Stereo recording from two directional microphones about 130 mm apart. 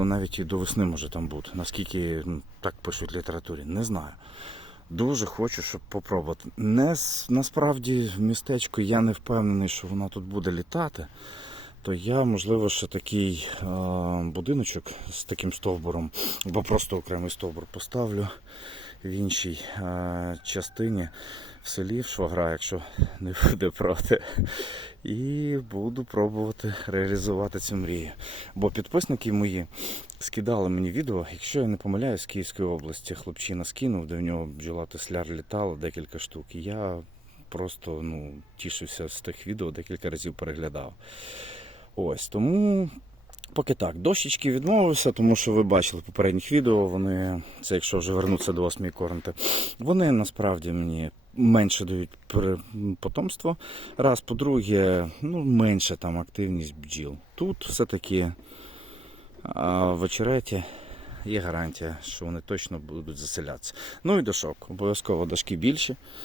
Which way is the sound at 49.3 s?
45° right (ahead or behind).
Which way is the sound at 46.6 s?
35° right (ahead or behind).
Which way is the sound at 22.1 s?
35° right (ahead or behind).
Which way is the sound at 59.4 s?
45° right (ahead or behind).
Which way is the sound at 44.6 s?
55° right (ahead or behind).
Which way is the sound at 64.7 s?
45° right (ahead or behind).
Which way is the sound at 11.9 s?
45° right (ahead or behind).